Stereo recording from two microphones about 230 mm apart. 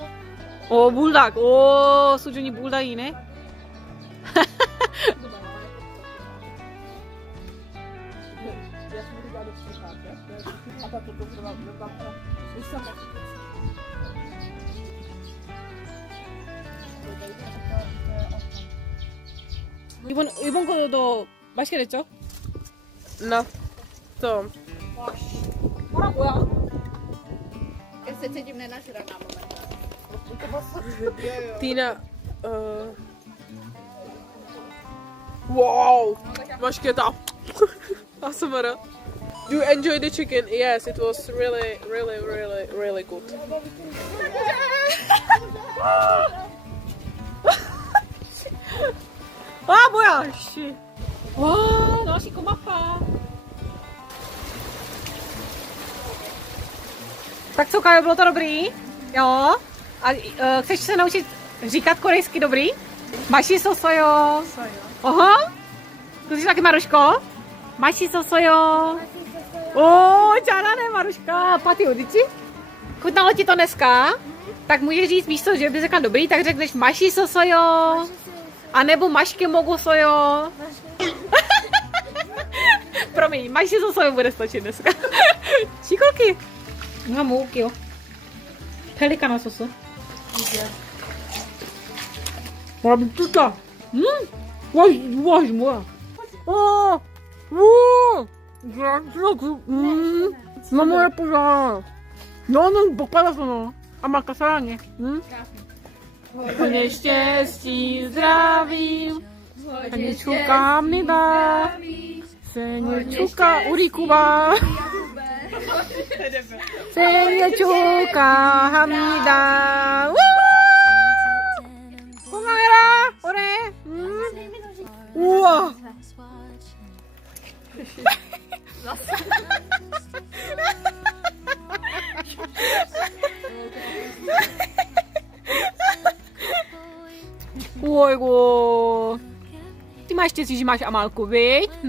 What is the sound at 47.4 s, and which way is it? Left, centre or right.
Wail, centre.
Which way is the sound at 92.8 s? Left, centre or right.
Centre.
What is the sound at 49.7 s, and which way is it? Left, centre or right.
Speech, centre.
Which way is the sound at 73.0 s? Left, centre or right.
Centre.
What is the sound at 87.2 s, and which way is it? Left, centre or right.
A woman's voice, centre.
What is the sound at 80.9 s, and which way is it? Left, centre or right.
Music, centre.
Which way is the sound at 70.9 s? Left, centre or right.
Centre.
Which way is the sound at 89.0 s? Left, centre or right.
Centre.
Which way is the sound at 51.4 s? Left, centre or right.
Right.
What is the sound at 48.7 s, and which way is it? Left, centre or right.
Music, centre.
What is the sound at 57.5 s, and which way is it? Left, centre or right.
Speech, centre.